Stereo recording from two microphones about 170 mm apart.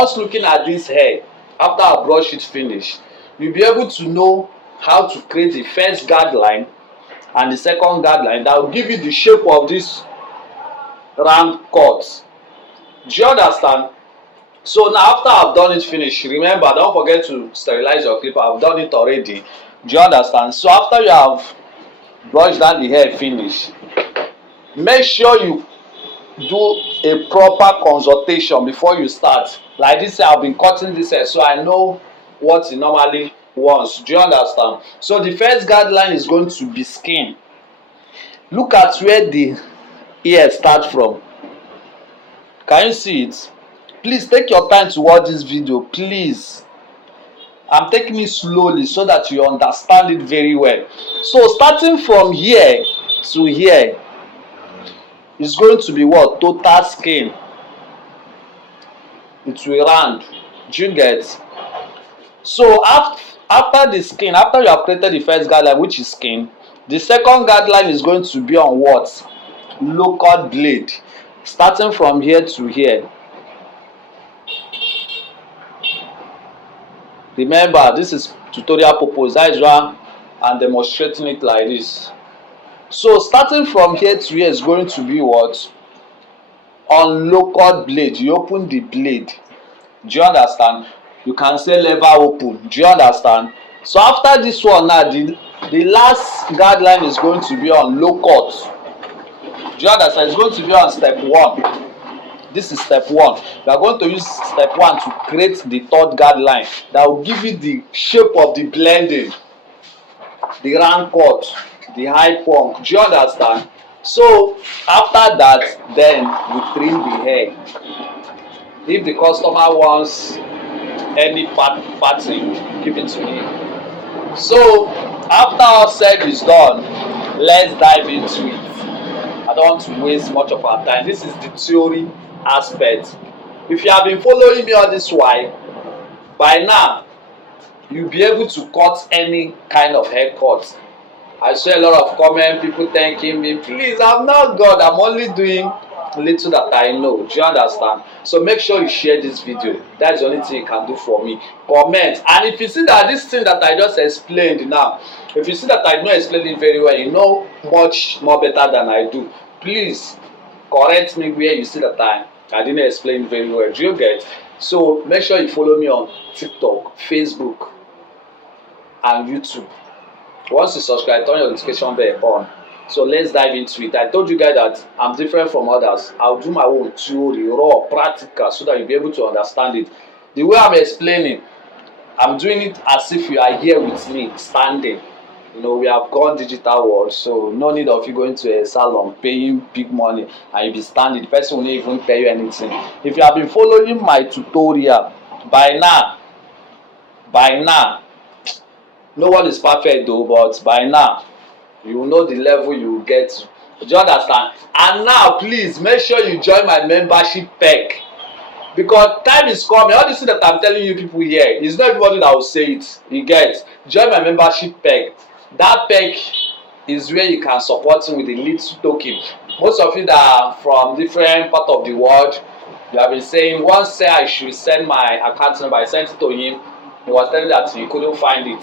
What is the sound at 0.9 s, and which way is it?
A man's voice, 55° left (ahead or behind).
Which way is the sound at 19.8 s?
25° left (ahead or behind).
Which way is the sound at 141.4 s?
60° left (ahead or behind).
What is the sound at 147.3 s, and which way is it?
A man's voice, 35° left (ahead or behind).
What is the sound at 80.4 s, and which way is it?
Speech, 45° left (ahead or behind).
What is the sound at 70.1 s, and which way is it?
Speech, 45° left (ahead or behind).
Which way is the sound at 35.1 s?
65° left (ahead or behind).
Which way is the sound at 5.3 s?
55° left (ahead or behind).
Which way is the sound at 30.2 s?
35° left (ahead or behind).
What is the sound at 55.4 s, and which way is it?
Speech, 35° left (ahead or behind).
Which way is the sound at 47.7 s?
45° left (ahead or behind).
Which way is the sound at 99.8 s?
35° left (ahead or behind).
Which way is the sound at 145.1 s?
60° left (ahead or behind).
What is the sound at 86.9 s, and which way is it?
Speech, 35° left (ahead or behind).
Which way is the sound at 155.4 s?
40° left (ahead or behind).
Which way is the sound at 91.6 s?
40° left (ahead or behind).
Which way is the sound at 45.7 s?
30° left (ahead or behind).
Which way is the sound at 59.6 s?
50° left (ahead or behind).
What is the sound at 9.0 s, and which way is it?
Speech, 30° left (ahead or behind).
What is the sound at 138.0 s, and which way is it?
A man's voice, 70° left (ahead or behind).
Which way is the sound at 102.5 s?
40° left (ahead or behind).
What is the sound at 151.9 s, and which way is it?
Speech, 55° left (ahead or behind).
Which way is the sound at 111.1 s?
40° left (ahead or behind).